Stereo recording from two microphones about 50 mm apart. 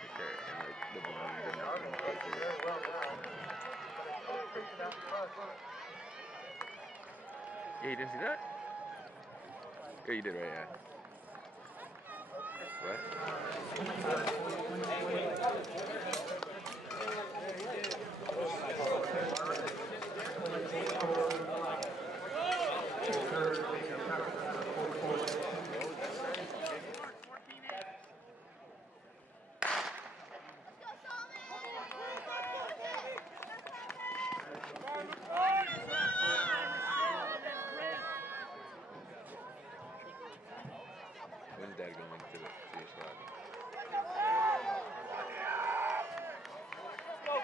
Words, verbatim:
Okay, and like living on the mountain. Yeah, you didn't see that? Yeah, you did, right? Yeah. What? When's Dad going to the to your spot?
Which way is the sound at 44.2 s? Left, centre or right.
Right.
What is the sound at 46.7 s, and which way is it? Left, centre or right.
Run, centre.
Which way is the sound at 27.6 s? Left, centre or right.
Left.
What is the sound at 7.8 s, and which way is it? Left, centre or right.
Speech, left.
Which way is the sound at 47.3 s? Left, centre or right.
Left.